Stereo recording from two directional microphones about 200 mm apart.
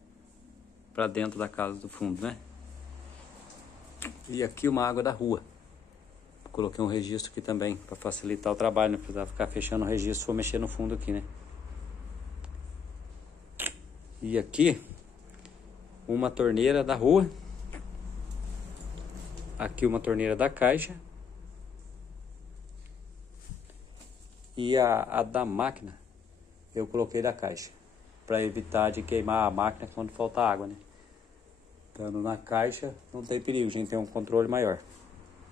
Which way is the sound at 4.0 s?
15° left (ahead or behind).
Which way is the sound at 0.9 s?
5° left (ahead or behind).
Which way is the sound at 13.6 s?
10° right (ahead or behind).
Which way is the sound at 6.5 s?
20° left (ahead or behind).